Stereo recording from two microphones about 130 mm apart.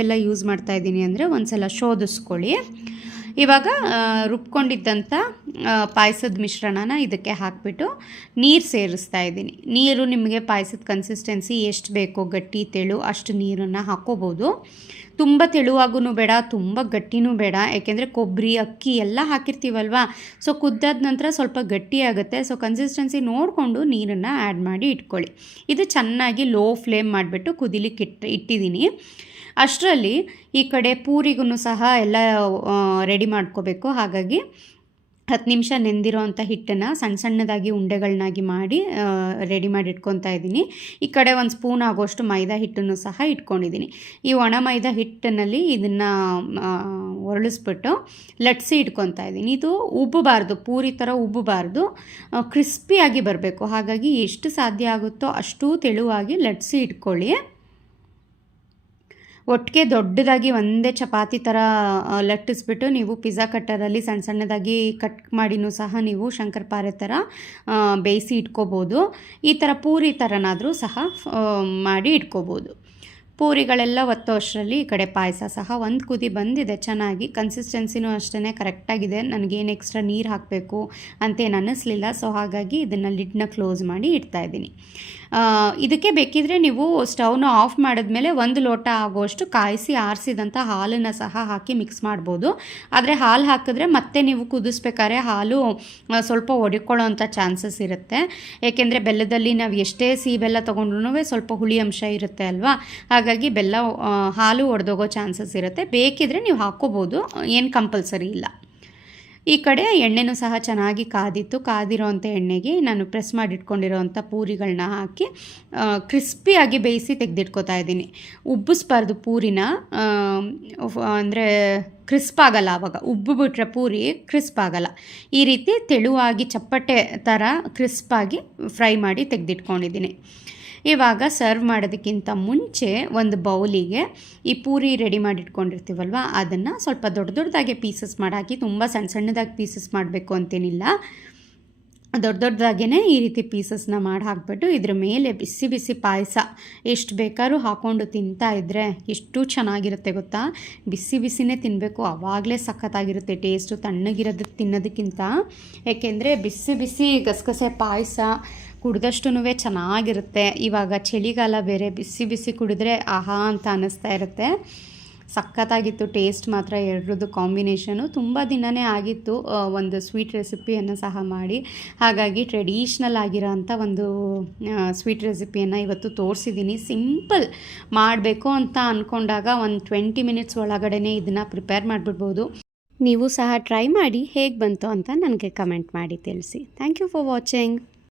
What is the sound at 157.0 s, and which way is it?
A woman's voice, 40° right (ahead or behind).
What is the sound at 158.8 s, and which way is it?
A woman's voice, 10° right (ahead or behind).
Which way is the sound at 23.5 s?
5° right (ahead or behind).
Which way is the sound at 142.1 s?
10° right (ahead or behind).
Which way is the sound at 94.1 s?
10° right (ahead or behind).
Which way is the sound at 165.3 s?
15° right (ahead or behind).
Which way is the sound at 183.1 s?
15° right (ahead or behind).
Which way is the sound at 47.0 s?
10° right (ahead or behind).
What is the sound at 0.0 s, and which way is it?
A woman's voice, 10° right (ahead or behind).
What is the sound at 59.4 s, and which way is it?
A woman's voice, 15° right (ahead or behind).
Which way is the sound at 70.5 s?
15° right (ahead or behind).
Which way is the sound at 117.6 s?
5° right (ahead or behind).